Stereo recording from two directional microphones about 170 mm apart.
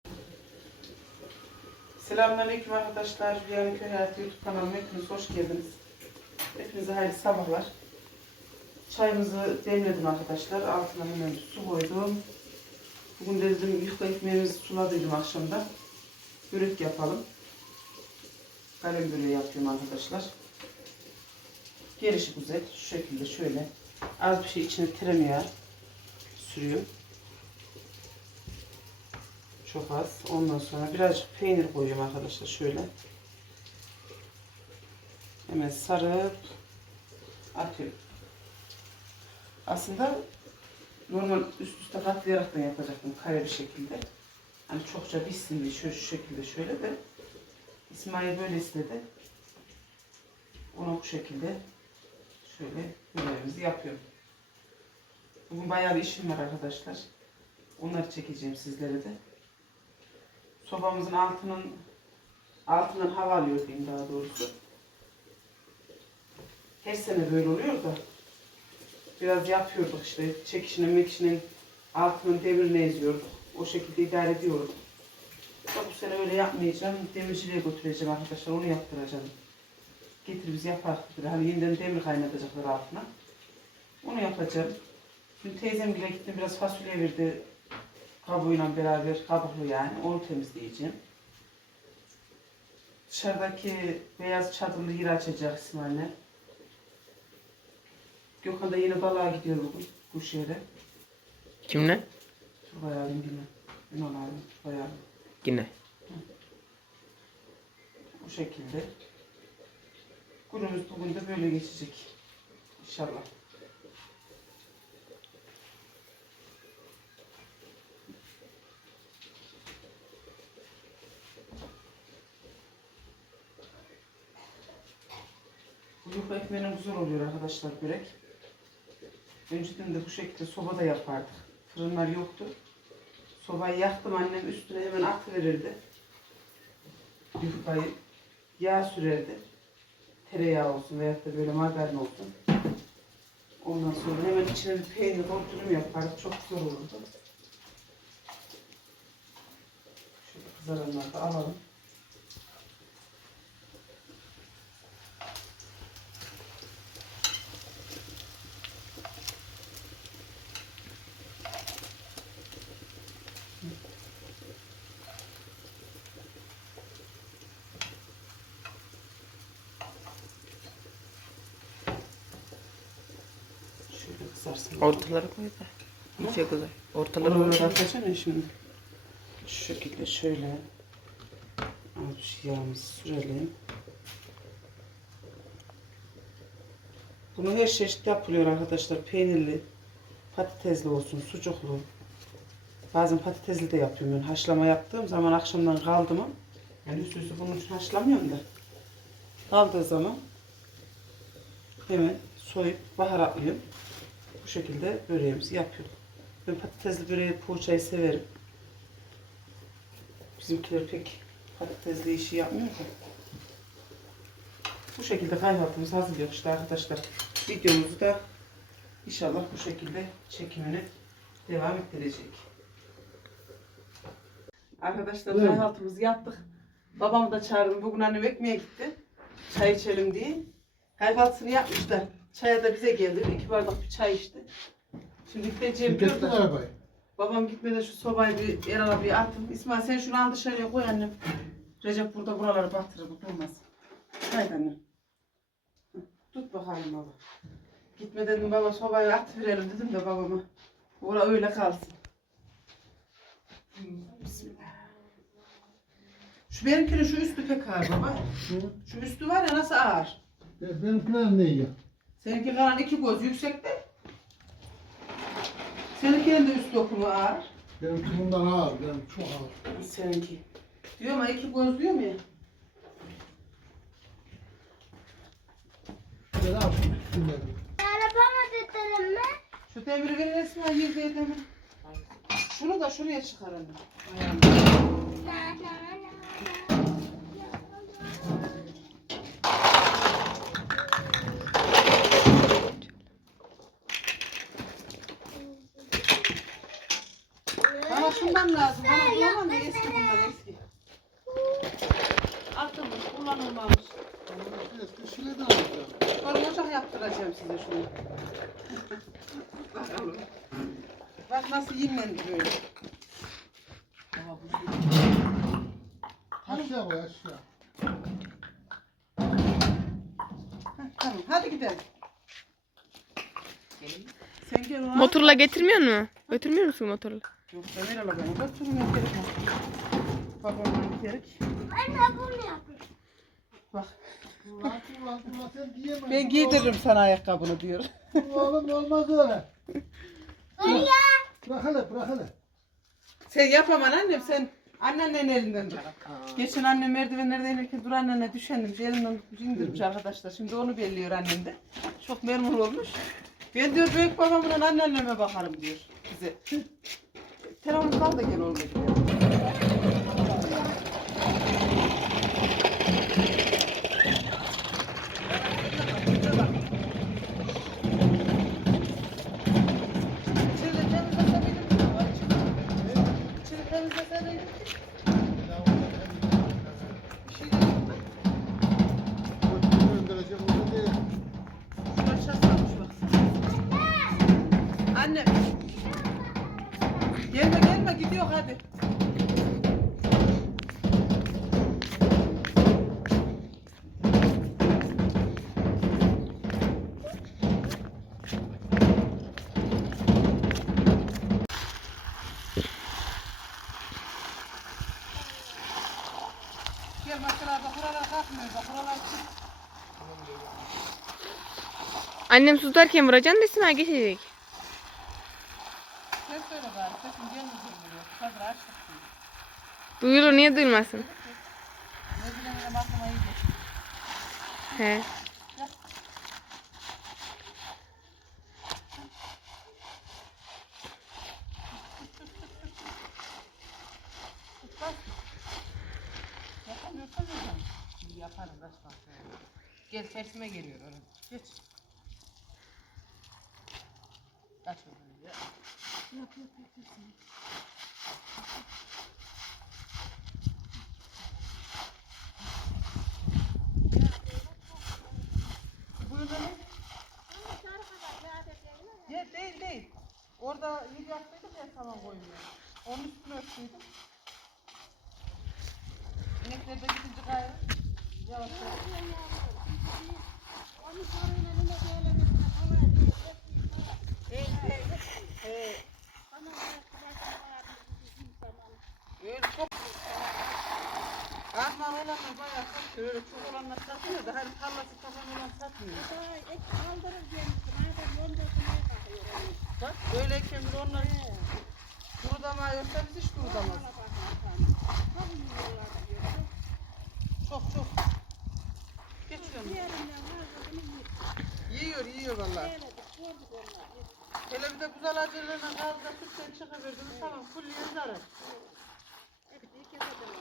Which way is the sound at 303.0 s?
10° left (ahead or behind).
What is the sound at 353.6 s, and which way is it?
Speech, 10° left (ahead or behind).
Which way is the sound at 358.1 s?
Centre (ahead or behind).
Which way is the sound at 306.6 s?
10° right (ahead or behind).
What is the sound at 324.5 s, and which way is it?
A woman's voice, 10° right (ahead or behind).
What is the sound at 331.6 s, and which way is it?
Speech, 15° left (ahead or behind).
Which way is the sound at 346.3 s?
10° left (ahead or behind).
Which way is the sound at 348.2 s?
10° left (ahead or behind).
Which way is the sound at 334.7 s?
Centre (ahead or behind).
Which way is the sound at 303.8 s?
Centre (ahead or behind).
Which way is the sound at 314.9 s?
Centre (ahead or behind).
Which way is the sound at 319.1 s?
5° right (ahead or behind).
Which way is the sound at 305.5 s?
45° right (ahead or behind).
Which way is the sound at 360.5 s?
25° right (ahead or behind).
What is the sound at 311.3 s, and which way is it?
A woman's voice, 15° right (ahead or behind).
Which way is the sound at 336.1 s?
35° right (ahead or behind).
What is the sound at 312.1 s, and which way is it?
Speech, 50° left (ahead or behind).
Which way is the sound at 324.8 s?
5° right (ahead or behind).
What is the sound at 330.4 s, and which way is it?
Speech, centre (ahead or behind).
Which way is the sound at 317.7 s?
5° right (ahead or behind).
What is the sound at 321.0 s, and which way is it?
A woman's voice, 10° right (ahead or behind).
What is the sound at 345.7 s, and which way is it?
Speech, centre (ahead or behind).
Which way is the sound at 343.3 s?
80° left.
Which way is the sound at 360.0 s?
10° right (ahead or behind).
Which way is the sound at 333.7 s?
20° right (ahead or behind).